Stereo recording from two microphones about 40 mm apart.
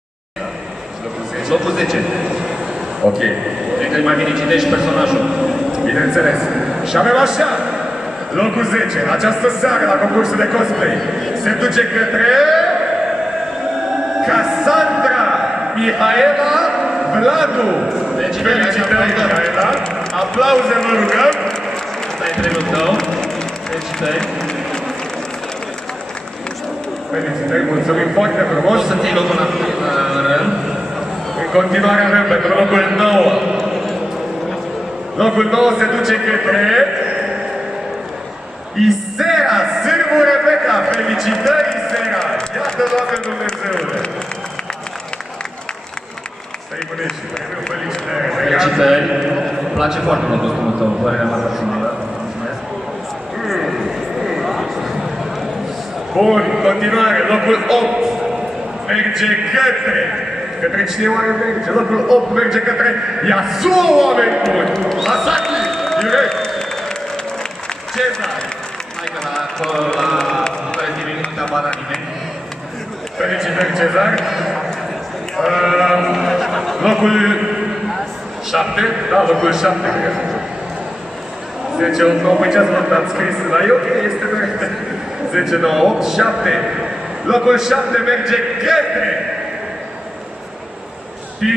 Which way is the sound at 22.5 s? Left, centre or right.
Centre.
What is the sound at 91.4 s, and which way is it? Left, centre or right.
Speech, centre.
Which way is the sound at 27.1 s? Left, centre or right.
Centre.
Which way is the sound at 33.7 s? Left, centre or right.
Centre.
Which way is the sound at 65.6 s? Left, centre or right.
Centre.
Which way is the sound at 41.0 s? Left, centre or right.
Centre.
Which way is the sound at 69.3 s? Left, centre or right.
Centre.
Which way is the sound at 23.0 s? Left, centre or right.
Centre.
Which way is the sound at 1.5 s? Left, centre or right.
Centre.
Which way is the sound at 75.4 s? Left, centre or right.
Centre.